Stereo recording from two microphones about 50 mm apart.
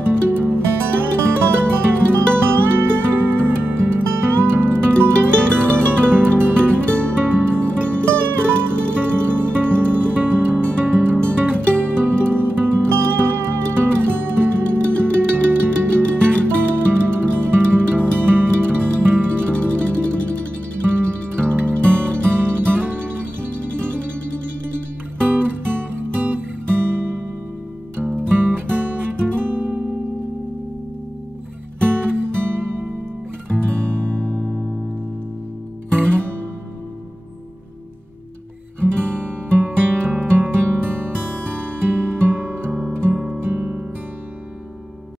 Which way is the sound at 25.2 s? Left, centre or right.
Right.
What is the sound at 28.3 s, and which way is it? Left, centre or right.
Music, right.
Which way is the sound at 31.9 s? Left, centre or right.
Right.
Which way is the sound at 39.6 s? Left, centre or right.
Right.